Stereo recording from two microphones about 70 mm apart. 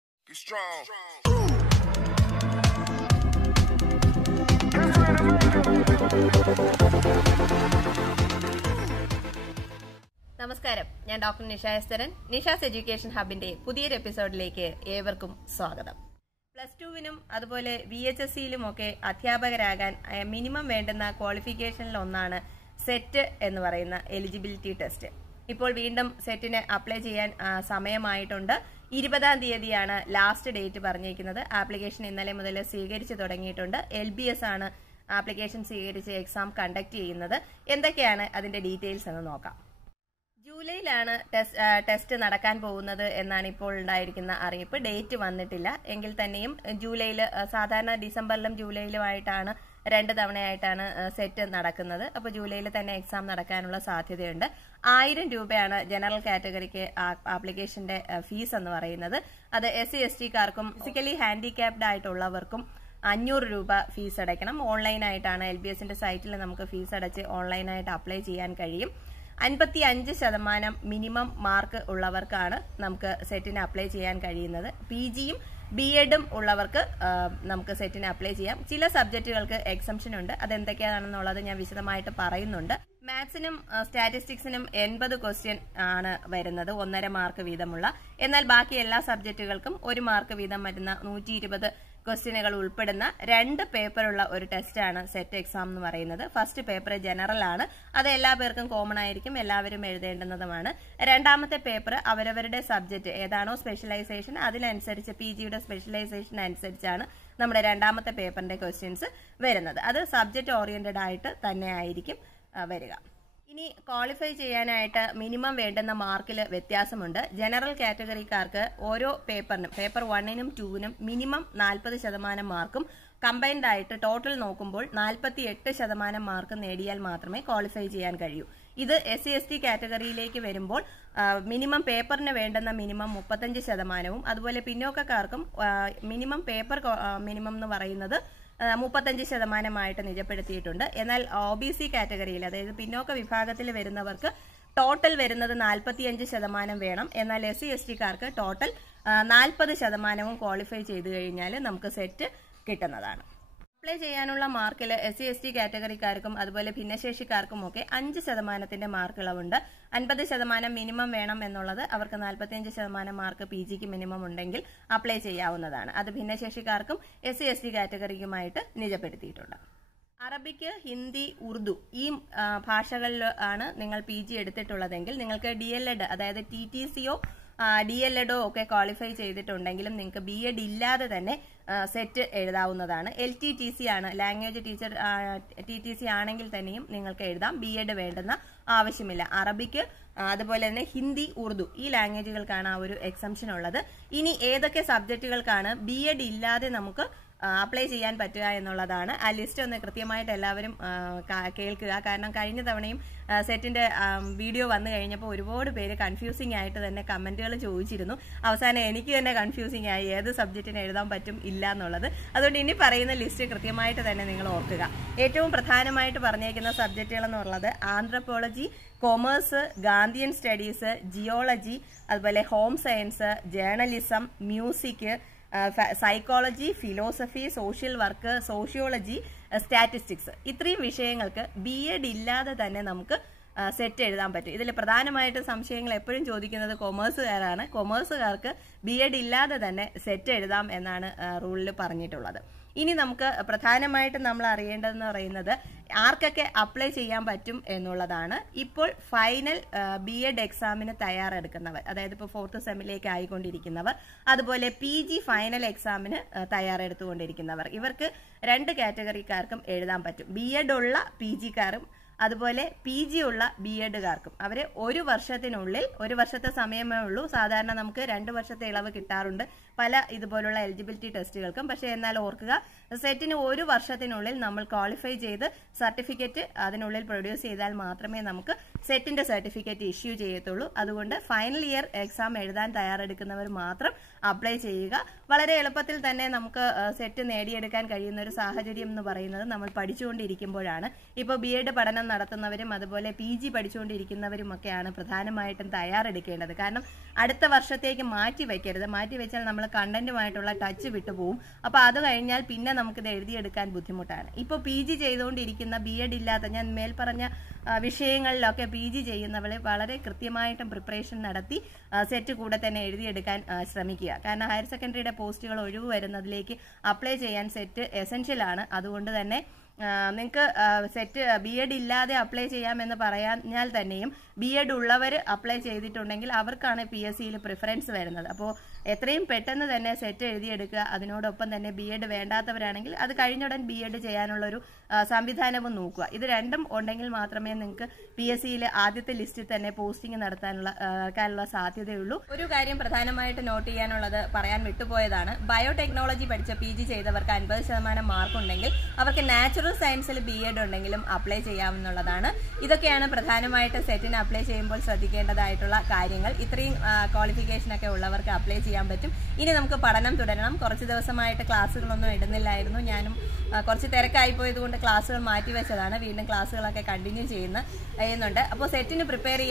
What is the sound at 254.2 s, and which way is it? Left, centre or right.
A woman's voice, left.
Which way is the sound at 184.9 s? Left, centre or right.
Left.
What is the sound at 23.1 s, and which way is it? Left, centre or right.
A woman's voice, left.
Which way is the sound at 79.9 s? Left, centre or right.
Left.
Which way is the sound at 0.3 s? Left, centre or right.
Centre.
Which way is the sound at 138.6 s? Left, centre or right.
Left.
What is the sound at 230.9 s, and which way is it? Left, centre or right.
A woman's voice, left.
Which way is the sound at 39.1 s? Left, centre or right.
Centre.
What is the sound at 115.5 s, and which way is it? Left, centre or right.
A woman's voice, left.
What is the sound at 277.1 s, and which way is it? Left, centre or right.
A woman's voice, left.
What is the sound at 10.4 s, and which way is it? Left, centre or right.
A woman's voice, left.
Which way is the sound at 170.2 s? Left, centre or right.
Left.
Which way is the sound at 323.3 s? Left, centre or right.
Left.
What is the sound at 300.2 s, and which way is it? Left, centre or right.
Speech, left.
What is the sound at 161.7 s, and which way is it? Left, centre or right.
Speech, left.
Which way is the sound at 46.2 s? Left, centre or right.
Left.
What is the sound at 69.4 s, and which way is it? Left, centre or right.
A woman's voice, left.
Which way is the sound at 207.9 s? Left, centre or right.
Left.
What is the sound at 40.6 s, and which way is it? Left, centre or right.
A woman's voice, left.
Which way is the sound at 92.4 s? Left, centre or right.
Left.